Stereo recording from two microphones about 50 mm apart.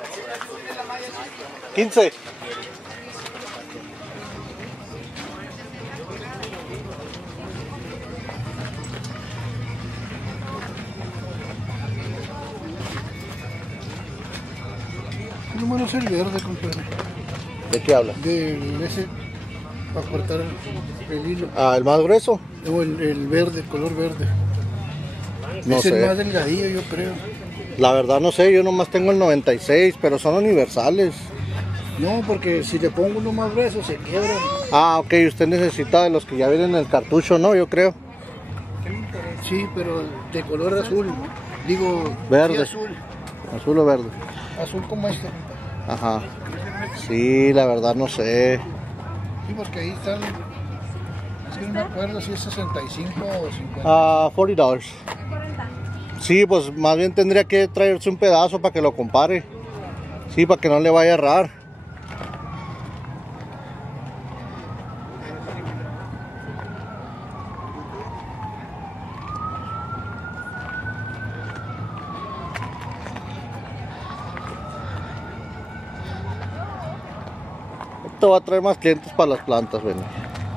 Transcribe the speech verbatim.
quince. Número es el verde, compadre. ¿De qué habla? Del ese para cortar el hilo. Ah, ¿el más grueso? No, el, el verde, el color verde. No es sé. El más delgadillo, yo creo. La verdad no sé, yo nomás tengo el noventa y seis, pero son universales. No, porque si le pongo uno más grueso se quiebra. Ah, ok, usted necesita de los que ya vienen en el cartucho, ¿no? Yo creo. Sí, pero de color azul, digo, verde. Sí, azul. Azul o verde. Azul como este. Ajá. Sí, la verdad no sé. Sí, porque ahí están. Es que no me acuerdo si es sesenta y cinco o cincuenta. Ah, cuarenta dólares. Sí, pues más bien tendría que traerse un pedazo para que lo compare. Sí, para que no le vaya a errar. Esto va a traer más clientes para las plantas, ven.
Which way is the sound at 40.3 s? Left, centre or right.
Left.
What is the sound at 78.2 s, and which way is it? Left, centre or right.
Speech, centre.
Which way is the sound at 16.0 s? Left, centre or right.
Right.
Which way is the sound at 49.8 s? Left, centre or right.
Centre.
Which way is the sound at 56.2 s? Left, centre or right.
Centre.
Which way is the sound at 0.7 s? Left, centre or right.
Right.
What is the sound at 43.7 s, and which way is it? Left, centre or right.
Speech, centre.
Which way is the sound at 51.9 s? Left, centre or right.
Left.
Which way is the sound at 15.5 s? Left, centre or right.
Right.